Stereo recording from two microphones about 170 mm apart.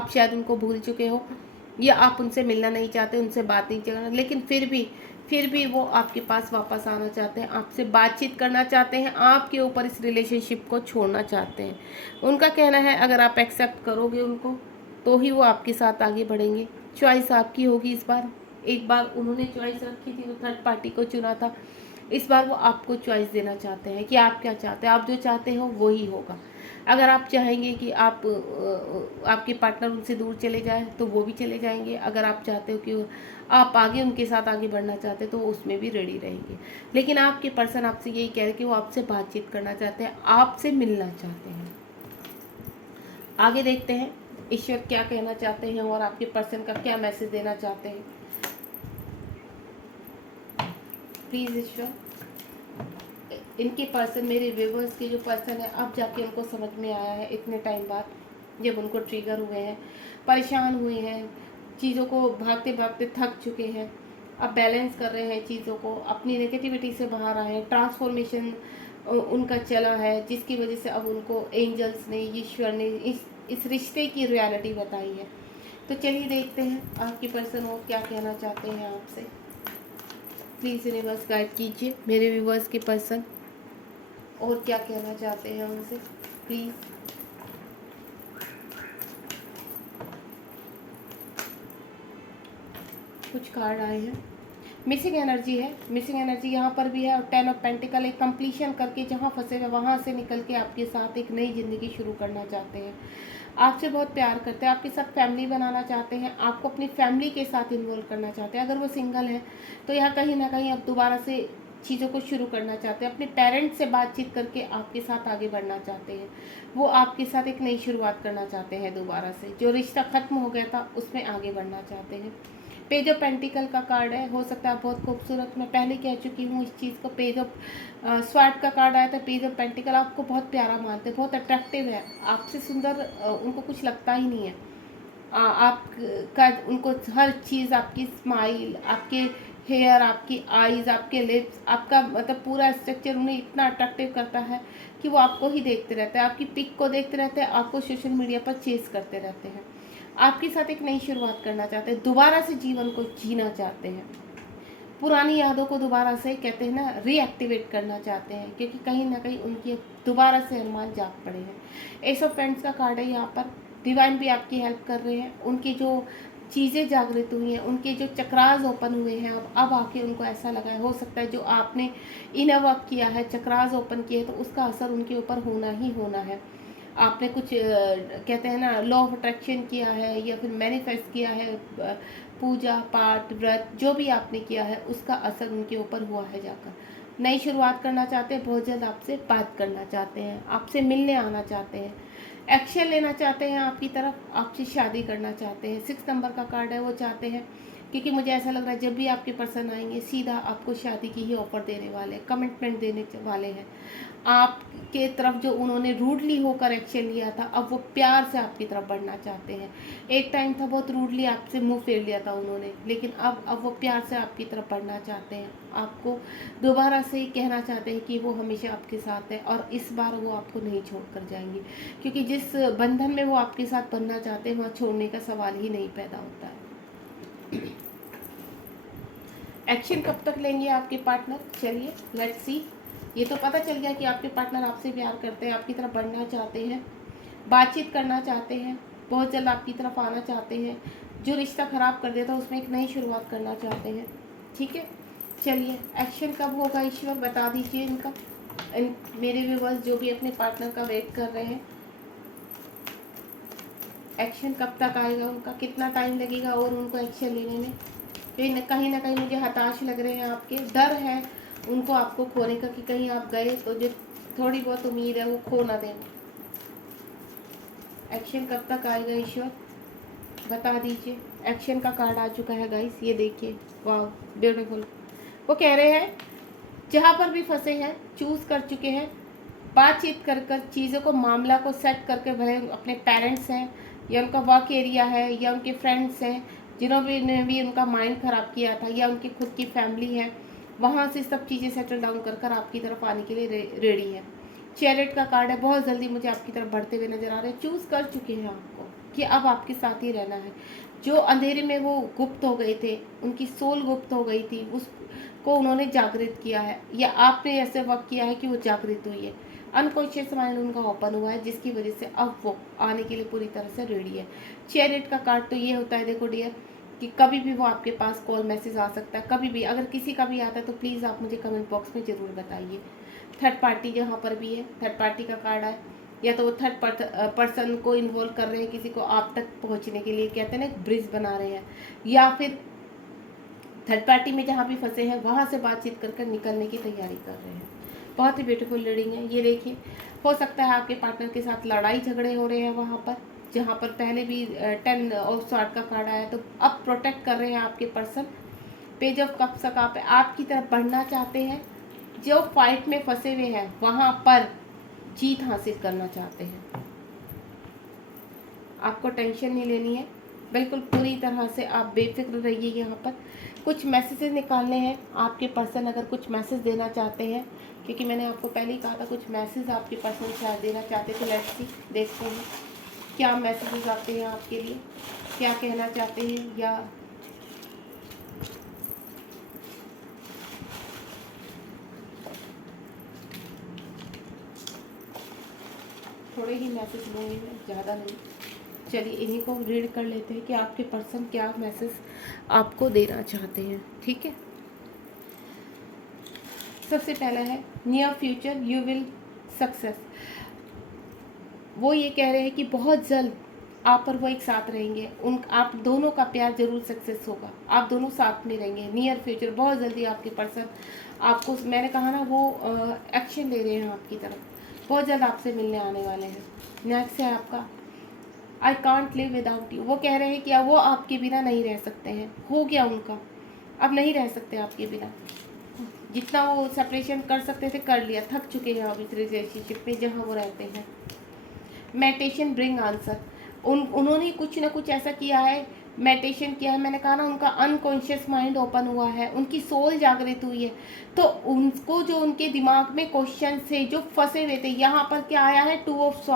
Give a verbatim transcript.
आप शायद उनको भूल चुके हो या आप उनसे मिलना नहीं चाहते, उनसे बात नहीं करना, लेकिन फिर भी फिर भी वो आपके पास वापस आना चाहते हैं, आपसे बातचीत करना चाहते हैं, आपके ऊपर इस रिलेशनशिप को छोड़ना चाहते हैं। उनका कहना है अगर आप एक्सेप्ट करोगे उनको तो ही वो आपके साथ आगे बढ़ेंगे। चॉइस आपकी होगी इस बार। एक बार उन्होंने चॉइस रखी थी तो थर्ड पार्टी को चुना था, इस बार वो आपको चॉइस देना चाहते हैं कि आप क्या चाहते हैं। आप जो चाहते हो वो ही होगा। अगर आप चाहेंगे कि आप आपके पार्टनर उनसे दूर चले जाए तो वो भी चले जाएंगे। अगर आप चाहते हो कि आप आगे उनके साथ आगे बढ़ना चाहते हैं तो उसमें भी रेडी रहेंगे। लेकिन आपके पर्सन आपसे यही कह रहे हैं कि वो आपसे बातचीत करना चाहते हैं, आपसे मिलना चाहते हैं। आगे देखते हैं ईश्वर क्या कहना चाहते हैं और आपके पर्सन का क्या मैसेज देना चाहते हैं। प्लीज़ ईश्वर, इनके पर्सन, मेरे व्यूअर्स के जो पर्सन है, अब जाके उनको समझ में आया है इतने टाइम बाद जब उनको ट्रिगर हुए हैं, परेशान हुए हैं, चीज़ों को भागते भागते थक चुके हैं, अब बैलेंस कर रहे हैं चीज़ों को, अपनी नेगेटिविटी से बाहर आए हैं, ट्रांसफॉर्मेशन उनका चला है जिसकी वजह से अब उनको एंजल्स ने, ईश्वर ने इस इस रिश्ते की रियलिटी बताई है। तो चलिए देखते हैं आपके पर्सन वो क्या कहना चाहते हैं आपसे। प्लीज़ यूनिवर्स गाइड कीजिए मेरे व्यूअर्स के पर्सन और क्या कहना चाहते हैं उनसे। प्लीज़ कुछ कार्ड आए हैं। मिसिंग एनर्जी है, मिसिंग एनर्जी यहाँ पर भी है और टेन ऑफ पेंटिकल, एक कंप्लीशन करके जहाँ फंसे हुए वहाँ से निकल के आपके साथ एक नई ज़िंदगी शुरू करना चाहते हैं। आपसे बहुत प्यार करते हैं, आपके साथ फैमिली बनाना चाहते हैं, आपको अपनी फैमिली के साथ इन्वॉल्व करना चाहते हैं। अगर वो सिंगल हैं तो यहाँ कहीं ना कहीं अब दोबारा से चीज़ों को शुरू करना चाहते हैं, अपने पेरेंट्स से बातचीत करके आपके साथ आगे बढ़ना चाहते हैं। वो आपके साथ एक नई शुरुआत करना चाहते हैं दोबारा से, जो रिश्ता ख़त्म हो गया था उसमें आगे बढ़ना चाहते हैं। पेज ऑफ पेंटिकल का कार्ड है, हो सकता है बहुत खूबसूरत, मैं पहले कह चुकी हूँ इस चीज़ को। पेज ऑफ स्वॉर्ड का कार्ड आया था, पेज ऑफ पेंटिकल आपको बहुत प्यारा मानते हैं, बहुत अट्रैक्टिव है, आपसे सुंदर उनको कुछ लगता ही नहीं है। आ, आपका उनको हर चीज़, आपकी स्माइल, आपके हेयर, आपकी आईज़, आपके लिप्स, आपका मतलब पूरा स्ट्रक्चर उन्हें इतना अट्रैक्टिव करता है कि वो आपको ही देखते रहते हैं, आपकी पिक को देखते रहते हैं, आपको सोशल मीडिया पर चेस करते रहते हैं। आपके साथ एक नई शुरुआत करना चाहते हैं, दोबारा से जीवन को जीना चाहते हैं, पुरानी यादों को दोबारा से कहते हैं ना रीएक्टिवेट करना चाहते हैं, क्योंकि कहीं ना कहीं उनकी दोबारा से अरमान जाग पड़े हैं। एस ऑफ फ्रेंड्स का कार्ड है यहाँ पर, डिवाइन भी आपकी हेल्प कर रहे हैं। उनकी जो चीज़ें जागृत हुई हैं, उनके जो चक्रास ओपन हुए हैं, अब अब आके उनको ऐसा लगा है, हो सकता है जो आपने इनर वर्क किया है, चक्रास ओपन किए, तो उसका असर उनके ऊपर होना ही होना है। आपने कुछ कहते हैं ना लॉ ऑफ अट्रैक्शन किया है या फिर मैनिफेस्ट किया है, पूजा पाठ व्रत जो भी आपने किया है उसका असर उनके ऊपर हुआ है। जाकर नई शुरुआत करना चाहते हैं, बहुत जल्द आपसे बात करना चाहते हैं, आपसे मिलने आना चाहते हैं, एक्शन लेना चाहते हैं आपकी तरफ, आपसे शादी करना चाहते हैं। सिक्स नंबर का कार्ड है, वो चाहते हैं, क्योंकि मुझे ऐसा लग रहा है जब भी आपके पर्सन आएंगे सीधा आपको शादी की ही ऑफर देने वाले हैं, कमिटमेंट देने वाले हैं। आपके तरफ जो उन्होंने रूडली होकर एक्शन लिया था, अब वो प्यार से आपकी तरफ बढ़ना चाहते हैं। एक टाइम था बहुत रूडली आपसे मुंह फेर लिया था उन्होंने, लेकिन अब अब वो प्यार से आपकी तरफ बढ़ना चाहते हैं, आपको दोबारा से कहना चाहते हैं कि वो हमेशा आपके साथ है और इस बार वो आपको नहीं छोड़ कर जाएंगे, क्योंकि जिस बंधन में वो आपके साथ बनना चाहते हैं वहाँ छोड़ने का सवाल ही नहीं पैदा होता है। एक्शन कब तक लेंगे आपके पार्टनर, चलिए लेट्स सी। ये तो पता चल गया कि आपके पार्टनर आपसे प्यार करते हैं, आपकी तरफ बढ़ना चाहते हैं, बातचीत करना चाहते हैं, बहुत जल्द आपकी तरफ आना चाहते हैं, जो रिश्ता ख़राब कर देता है उसमें एक नई शुरुआत करना चाहते हैं। ठीक है, चलिए एक्शन कब होगा ईश्वर बता दीजिए इनका। इन मेरे व्यूअर्स जो भी अपने पार्टनर का वेट कर रहे हैं, एक्शन कब तक आएगा उनका, कितना टाइम लगेगा और उनको एक्शन लेने में। कहीं कहीं ना कहीं मुझे हताश लग रहे हैं आपके, डर है उनको आपको खोने का कि कहीं आप गए तो जो थोड़ी बहुत उम्मीद है वो खो ना दें। एक्शन कब तक आएगा ईश्वर बता दीजिए। एक्शन का कार्ड आ चुका है गाइस, ये देखिए, वाह ब्यूटीफुल। वो कह रहे हैं जहाँ पर भी फंसे हैं, चूज़ कर चुके हैं, बातचीत कर कर चीज़ों को, मामला को सेट करके, भले अपने पेरेंट्स हैं या उनका वर्क एरिया है या उनके फ्रेंड्स हैं जिन्होंने भी उनका माइंड ख़राब किया था, या उनकी खुद की फैमिली है, वहाँ से सब चीज़ें सेटल डाउन कर कर आपकी तरफ आने के लिए रे, रेडी है। चैरिट का कार्ड है, बहुत जल्दी मुझे आपकी तरफ बढ़ते हुए नज़र आ रहे हैं। चूज़ कर चुके हैं आपको कि अब आपके साथ ही रहना है। जो अंधेरे में वो गुप्त हो गए थे, उनकी सोल गुप्त हो गई थी, उसको उन्होंने जागृत किया है, या आपने ऐसे वक्त किया है कि वो जागृत हुई है। अनकॉन्शियस माइंड उनका ओपन हुआ है, जिसकी वजह से अब वो आने के लिए पूरी तरह से रेडी है। चैरिट का कार्ड तो ये होता है, देखो डियर, कि कभी भी वो आपके पास कॉल मैसेज आ सकता है, कभी भी। अगर किसी का भी आता है तो प्लीज़ आप मुझे कमेंट बॉक्स में ज़रूर बताइए। थर्ड पार्टी जहाँ पर भी है, थर्ड पार्टी का कार्ड है, या तो वो थर्ड पर्सन को इन्वॉल्व कर रहे हैं किसी को आप तक पहुँचने के लिए, कहते हैं ना एक ब्रिज बना रहे हैं, या फिर थर्ड पार्टी में जहाँ भी फंसे हैं वहाँ से बातचीत कर कर निकलने की तैयारी कर रहे हैं। बहुत ही ब्यूटीफुल रीडिंग है। ये देखिए, हो सकता है आपके पार्टनर के साथ लड़ाई झगड़े हो रहे हैं वहाँ पर, जहाँ पर पहले भी टेन और सॉर्ड का कार्ड आया, तो अब प्रोटेक्ट कर रहे हैं आपके पर्सन। पेज ऑफ कप्स का कप है, आपकी तरफ बढ़ना चाहते हैं, जो फाइट में फंसे हुए हैं वहाँ पर जीत हासिल करना चाहते हैं। आपको टेंशन नहीं लेनी है, बिल्कुल पूरी तरह से आप बेफिक्र रहिए। यहाँ पर कुछ मैसेजेस निकालने हैं आपके पर्सन, अगर कुछ मैसेज देना चाहते हैं, क्योंकि मैंने आपको पहले ही कहा था कुछ मैसेज आपके पर्सन शायद देना चाहते, तो लेट्स सी, देखते हैं क्या मैसेजेस आते हैं आपके लिए, क्या कहना चाहते हैं। या थोड़े ही मैसेज लूँगी मैं, ज़्यादा नहीं। चलिए इन्हीं को रीड कर लेते हैं कि आपके पर्सन क्या मैसेज आपको देना चाहते हैं। ठीक है, सबसे पहला है near future you will success. वो ये कह रहे हैं कि बहुत जल्द आप और वो एक साथ रहेंगे, उन आप दोनों का प्यार जरूर सक्सेस होगा, आप दोनों साथ में रहेंगे। नियर फ्यूचर, बहुत जल्दी आपके पर्सन आपको, मैंने कहा ना, वो एक्शन ले रहे हैं आपकी तरफ, बहुत जल्द आपसे मिलने आने वाले हैं। नेक्स्ट है आपका I can't live without you. वो कह रहे हैं कि वो आपके बिना नहीं रह सकते हैं, हो गया उनका, अब नहीं रह सकते आपके बिना। जितना वो सेपरेशन कर सकते थे कर लिया, थक चुके हैं अब इस रिलेशनशिप में जहाँ वो रहते हैं। मेडिटेशन ब्रिंग आंसर, उन उन्होंने कुछ ना कुछ ऐसा किया है, मेडिटेशन किया है, मैंने कहा ना उनका अनकॉन्शियस माइंड ओपन हुआ है, उनकी सोल जागृत हुई है, तो उनको जो उनके दिमाग में क्वेश्चन थे जो फंसे हुए थे, यहाँ पर क्या आया है टू ऑफ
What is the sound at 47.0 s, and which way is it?
Speech, 55° left (ahead or behind).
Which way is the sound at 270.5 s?
55° left (ahead or behind).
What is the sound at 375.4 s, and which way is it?
A woman's voice, 50° left (ahead or behind).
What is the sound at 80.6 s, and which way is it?
Speech, 60° left (ahead or behind).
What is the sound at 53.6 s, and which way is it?
A woman's voice, 55° left (ahead or behind).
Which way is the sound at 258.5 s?
55° left (ahead or behind).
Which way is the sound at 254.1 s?
55° left (ahead or behind).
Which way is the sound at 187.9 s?
55° left (ahead or behind).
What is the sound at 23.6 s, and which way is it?
A woman's voice, 65° left (ahead or behind).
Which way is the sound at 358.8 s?
65° left (ahead or behind).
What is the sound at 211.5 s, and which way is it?
A woman's voice, 55° left (ahead or behind).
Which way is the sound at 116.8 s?
55° left (ahead or behind).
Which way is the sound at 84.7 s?
55° left (ahead or behind).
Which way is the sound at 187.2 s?
55° left (ahead or behind).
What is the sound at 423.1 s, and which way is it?
A woman's voice, 55° left (ahead or behind).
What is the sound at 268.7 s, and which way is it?
A woman's voice, 55° left (ahead or behind).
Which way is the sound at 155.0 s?
55° left (ahead or behind).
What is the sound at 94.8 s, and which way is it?
A woman's voice, 55° left (ahead or behind).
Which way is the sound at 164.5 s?
55° left (ahead or behind).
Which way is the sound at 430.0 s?
50° left (ahead or behind).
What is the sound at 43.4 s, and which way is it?
A woman's voice, 75° left (ahead or behind).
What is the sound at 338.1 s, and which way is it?
A woman's voice, 60° left (ahead or behind).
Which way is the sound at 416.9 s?
55° left (ahead or behind).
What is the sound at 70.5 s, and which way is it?
A woman's voice, 55° left (ahead or behind).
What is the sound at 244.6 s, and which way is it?
A woman's voice, 55° left (ahead or behind).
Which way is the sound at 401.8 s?
55° left (ahead or behind).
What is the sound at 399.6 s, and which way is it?
A woman's voice, 55° left (ahead or behind).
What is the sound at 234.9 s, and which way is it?
A woman's voice, 55° left (ahead or behind).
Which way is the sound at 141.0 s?
55° left (ahead or behind).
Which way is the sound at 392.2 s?
80° left.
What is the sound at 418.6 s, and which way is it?
A woman's voice, 55° left (ahead or behind).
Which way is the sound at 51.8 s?
55° left (ahead or behind).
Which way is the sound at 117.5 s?
55° left (ahead or behind).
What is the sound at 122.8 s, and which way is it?
A woman's voice, 55° left (ahead or behind).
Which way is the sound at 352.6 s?
60° left (ahead or behind).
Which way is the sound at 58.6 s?
50° left (ahead or behind).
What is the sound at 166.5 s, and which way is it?
A woman's voice, 55° left (ahead or behind).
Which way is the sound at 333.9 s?
60° left (ahead or behind).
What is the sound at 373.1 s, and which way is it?
A woman's voice, 50° left (ahead or behind).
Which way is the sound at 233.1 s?
55° left (ahead or behind).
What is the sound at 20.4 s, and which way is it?
A woman's voice, 65° left (ahead or behind).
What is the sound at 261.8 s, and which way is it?
A woman's voice, 55° left (ahead or behind).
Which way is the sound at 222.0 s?
55° left (ahead or behind).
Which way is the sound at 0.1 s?
70° left (ahead or behind).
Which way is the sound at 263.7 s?
50° left (ahead or behind).